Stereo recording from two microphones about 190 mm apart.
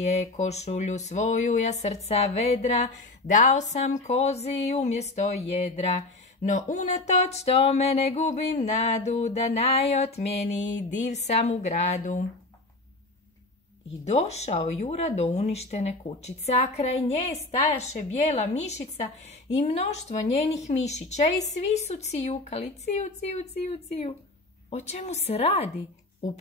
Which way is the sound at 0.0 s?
35° left (ahead or behind).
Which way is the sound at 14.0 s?
35° left (ahead or behind).